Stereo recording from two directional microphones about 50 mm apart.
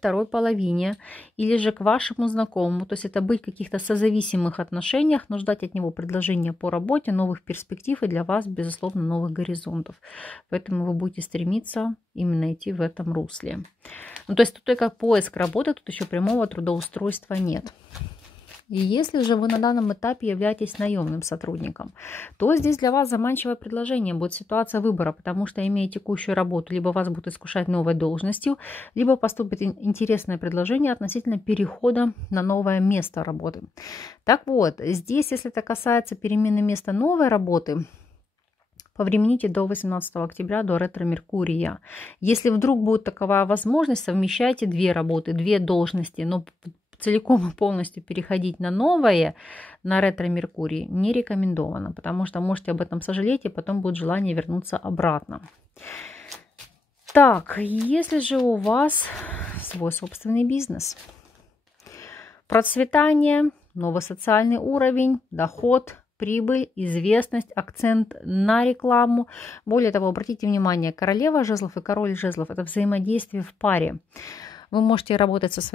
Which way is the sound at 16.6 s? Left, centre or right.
Left.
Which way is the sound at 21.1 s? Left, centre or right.
Left.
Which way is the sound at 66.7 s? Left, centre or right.
Left.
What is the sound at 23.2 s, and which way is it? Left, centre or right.
Speech, left.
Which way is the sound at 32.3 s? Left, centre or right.
Left.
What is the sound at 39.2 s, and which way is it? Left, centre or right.
Speech, left.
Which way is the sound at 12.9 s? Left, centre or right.
Left.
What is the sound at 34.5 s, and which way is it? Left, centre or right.
Speech, left.